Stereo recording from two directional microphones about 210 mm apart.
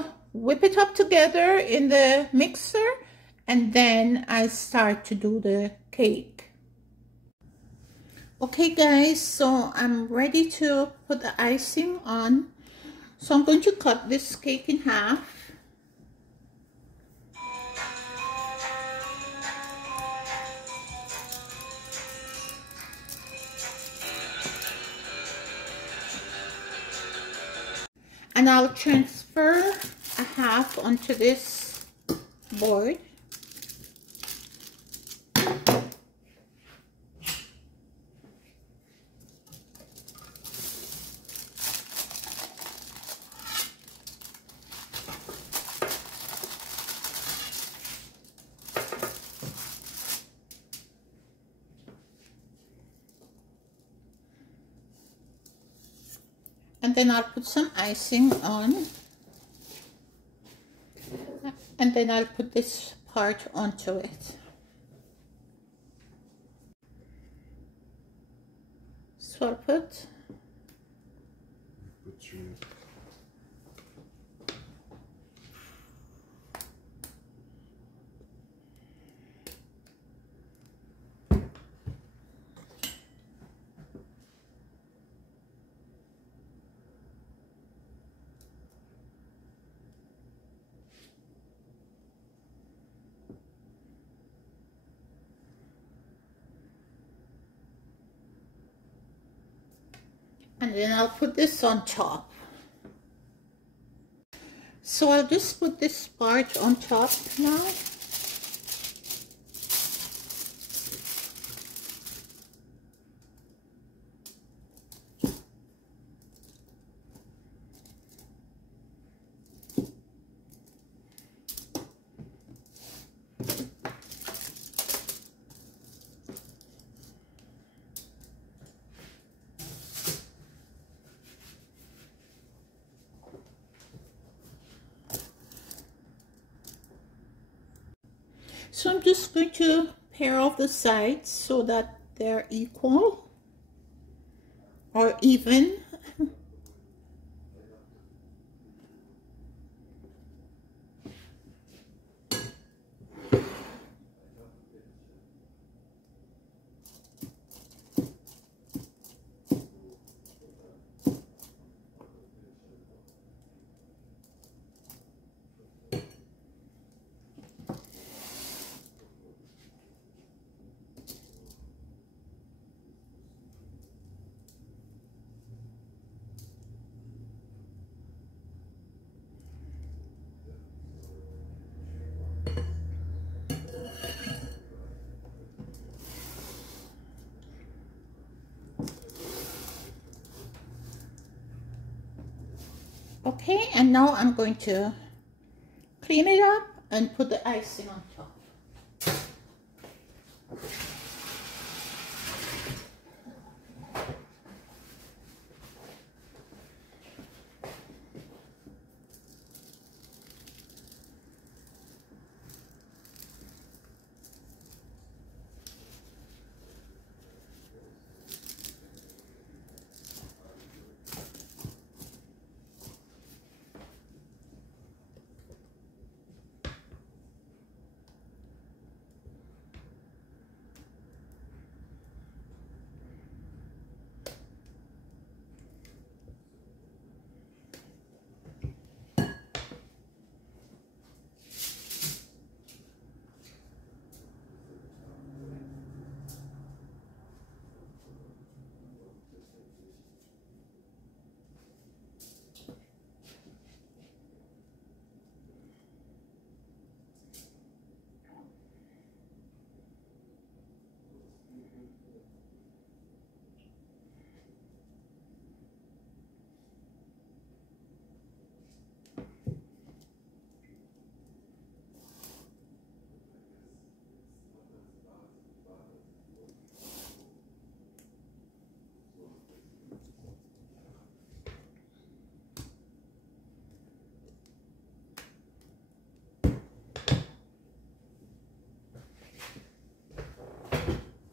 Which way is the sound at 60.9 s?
25° left (ahead or behind).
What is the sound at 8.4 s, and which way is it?
A woman's voice, 20° left (ahead or behind).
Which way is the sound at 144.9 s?
35° left (ahead or behind).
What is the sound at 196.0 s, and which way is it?
A woman's voice, 25° left (ahead or behind).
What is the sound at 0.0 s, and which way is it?
Speech, 5° right (ahead or behind).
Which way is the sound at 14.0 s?
45° left (ahead or behind).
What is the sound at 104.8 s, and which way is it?
Speech, 40° left (ahead or behind).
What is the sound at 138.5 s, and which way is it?
Speech, 15° left (ahead or behind).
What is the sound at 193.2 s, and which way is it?
A woman's voice, 30° left (ahead or behind).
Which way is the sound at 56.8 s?
25° left (ahead or behind).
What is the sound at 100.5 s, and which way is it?
A woman's voice, 35° left (ahead or behind).